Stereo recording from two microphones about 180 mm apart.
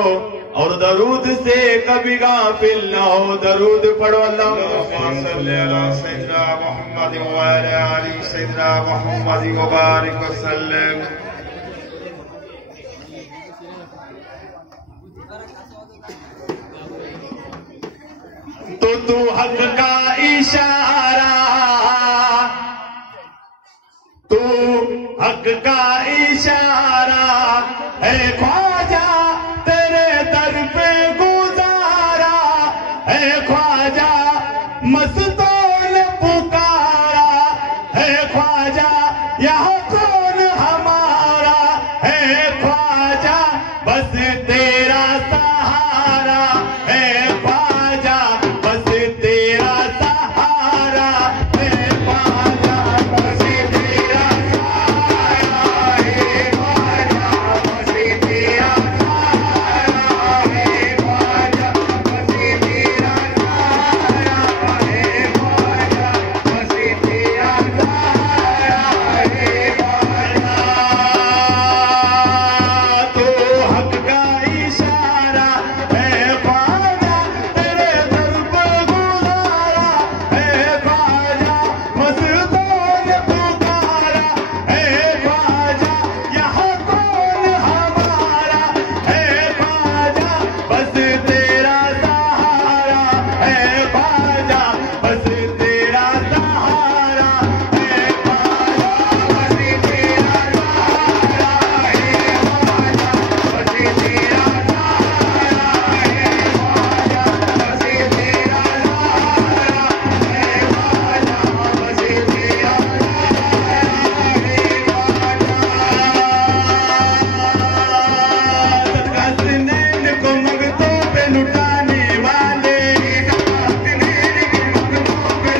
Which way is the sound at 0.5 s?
60° right (ahead or behind).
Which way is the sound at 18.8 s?
60° right (ahead or behind).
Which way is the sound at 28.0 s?
60° right (ahead or behind).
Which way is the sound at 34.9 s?
55° right (ahead or behind).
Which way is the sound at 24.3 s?
55° right (ahead or behind).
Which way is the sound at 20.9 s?
60° right (ahead or behind).